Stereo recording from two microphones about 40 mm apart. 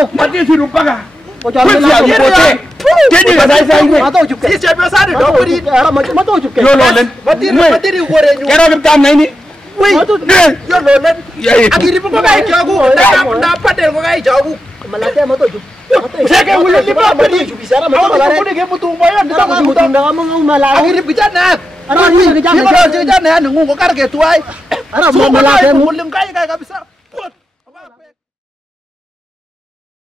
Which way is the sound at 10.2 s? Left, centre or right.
Left.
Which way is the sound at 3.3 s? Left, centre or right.
Centre.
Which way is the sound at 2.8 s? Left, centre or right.
Centre.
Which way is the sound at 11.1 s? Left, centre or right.
Centre.